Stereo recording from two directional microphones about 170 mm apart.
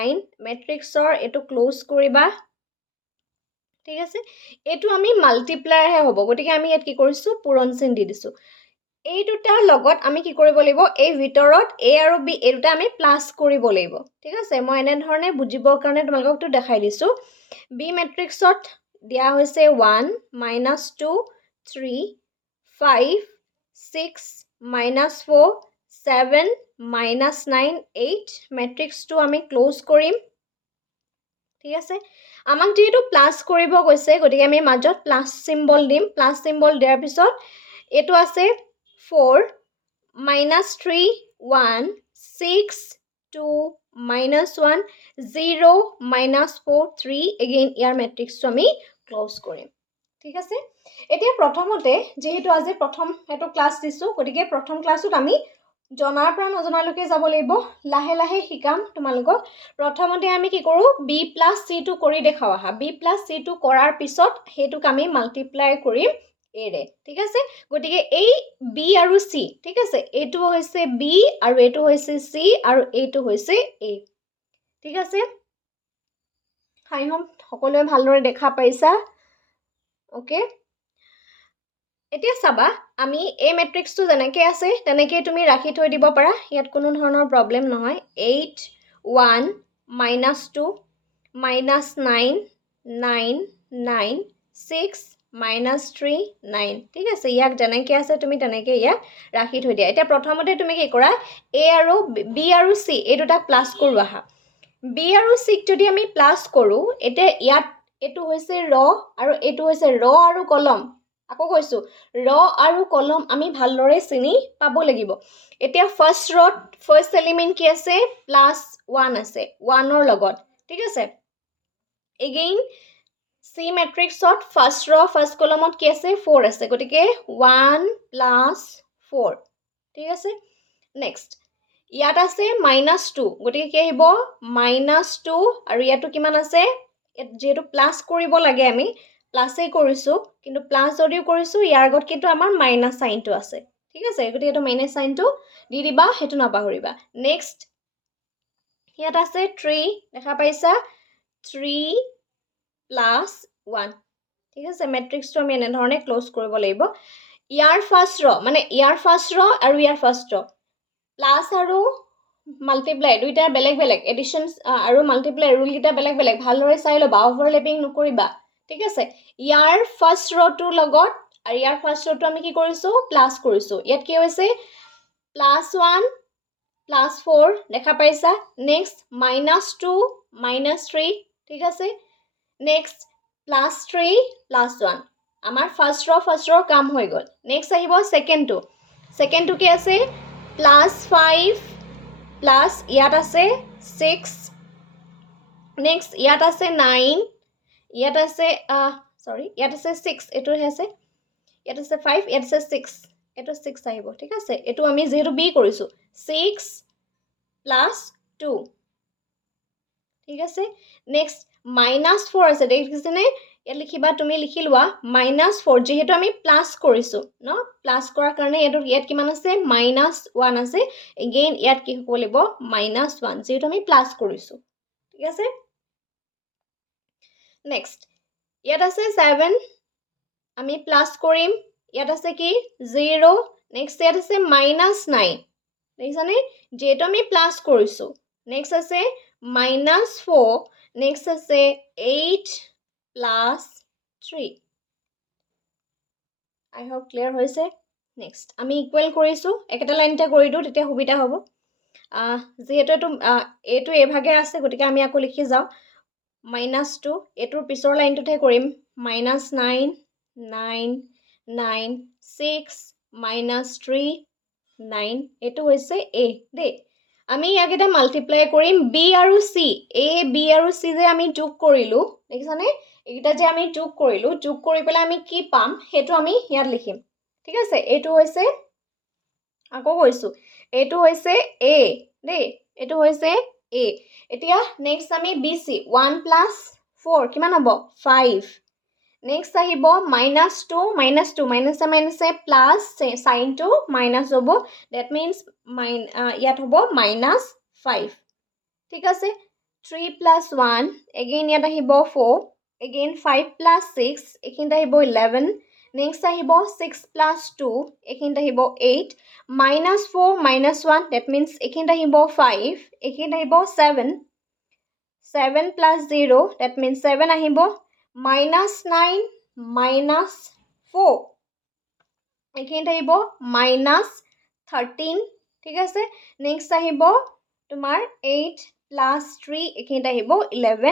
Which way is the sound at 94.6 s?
50° left (ahead or behind).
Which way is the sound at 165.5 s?
30° left (ahead or behind).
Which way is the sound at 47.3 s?
45° left (ahead or behind).